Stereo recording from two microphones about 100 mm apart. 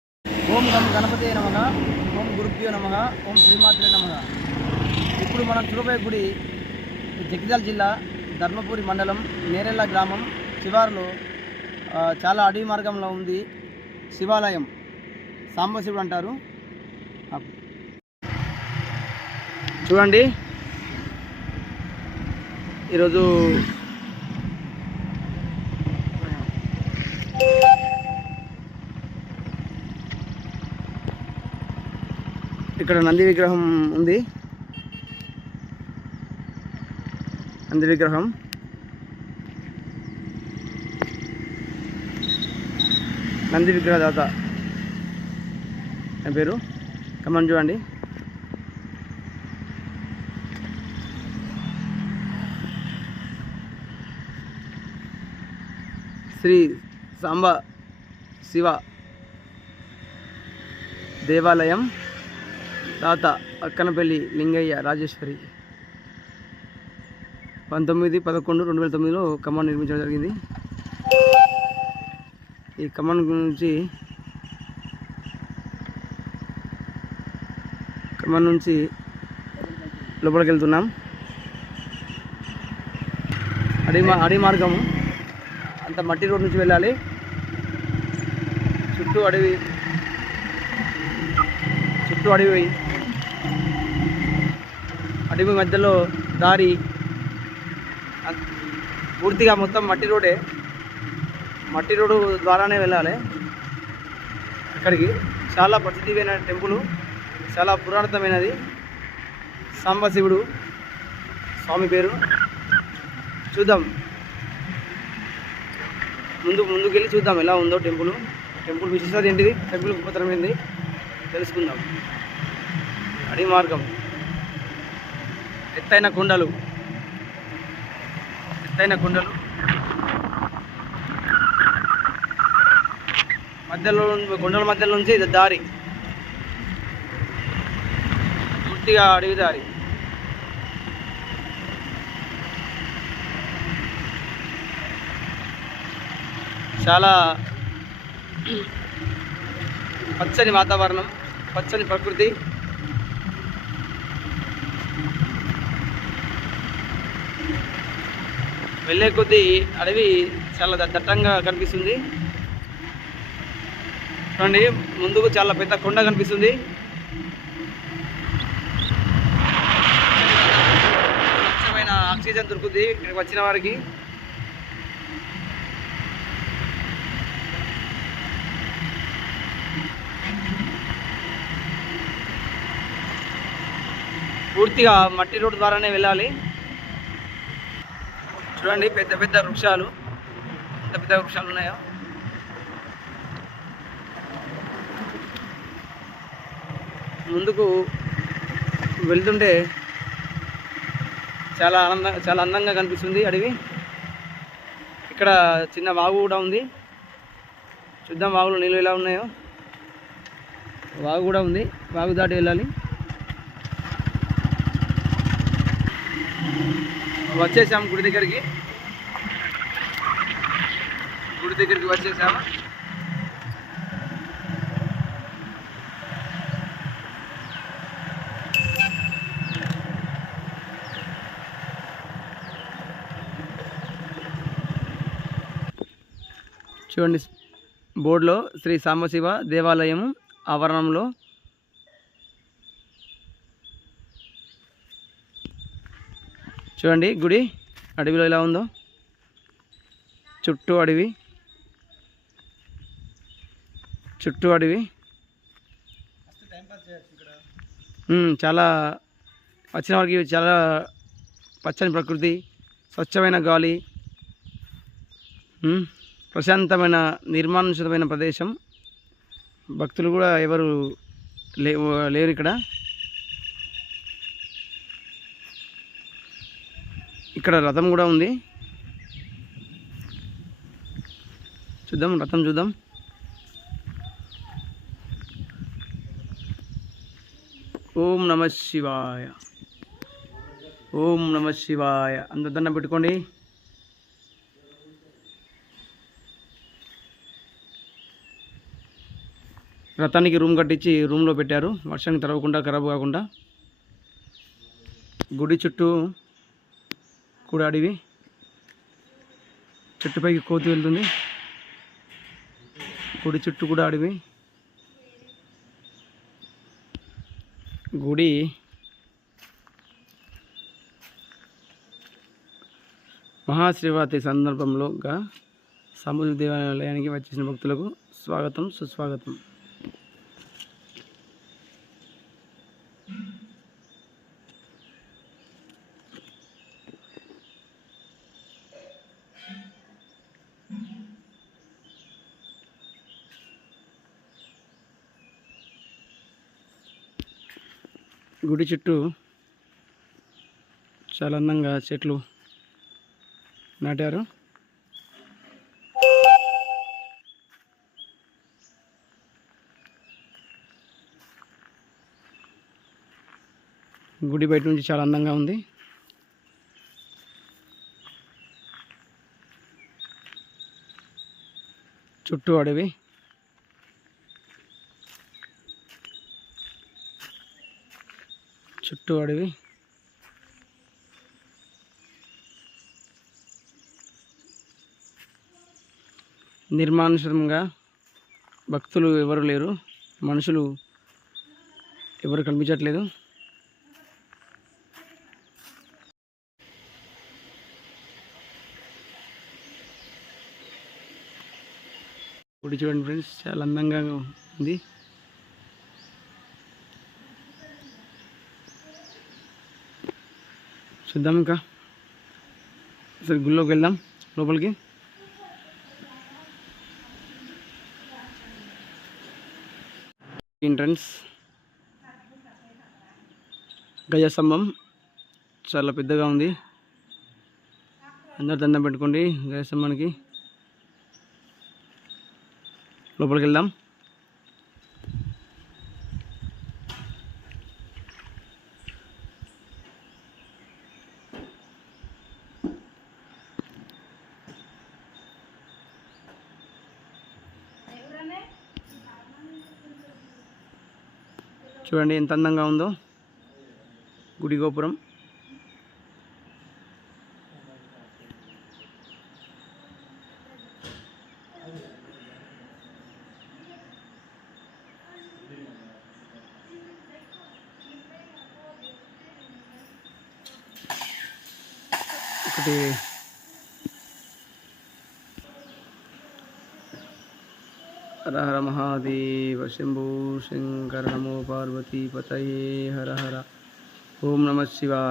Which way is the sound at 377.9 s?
Centre (ahead or behind).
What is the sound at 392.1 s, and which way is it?
Speech, 20° right (ahead or behind).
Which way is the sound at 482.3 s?
15° right (ahead or behind).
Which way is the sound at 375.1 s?
Centre (ahead or behind).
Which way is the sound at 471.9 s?
35° left (ahead or behind).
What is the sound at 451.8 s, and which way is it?
A man's voice, 15° right (ahead or behind).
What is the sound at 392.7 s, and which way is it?
Speech, 20° right (ahead or behind).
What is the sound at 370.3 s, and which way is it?
Cricket, 10° left (ahead or behind).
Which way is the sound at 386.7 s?
20° right (ahead or behind).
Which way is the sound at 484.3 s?
15° right (ahead or behind).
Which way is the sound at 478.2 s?
15° right (ahead or behind).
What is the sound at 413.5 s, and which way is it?
Speech, 20° right (ahead or behind).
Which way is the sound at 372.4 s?
25° right (ahead or behind).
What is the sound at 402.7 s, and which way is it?
Speech, 20° right (ahead or behind).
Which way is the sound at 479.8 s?
10° left (ahead or behind).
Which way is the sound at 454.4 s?
10° right (ahead or behind).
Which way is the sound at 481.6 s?
10° left (ahead or behind).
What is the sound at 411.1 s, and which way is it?
Speech, 10° right (ahead or behind).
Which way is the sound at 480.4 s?
15° right (ahead or behind).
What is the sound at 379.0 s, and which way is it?
Speech, 10° right (ahead or behind).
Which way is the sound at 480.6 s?
Centre (ahead or behind).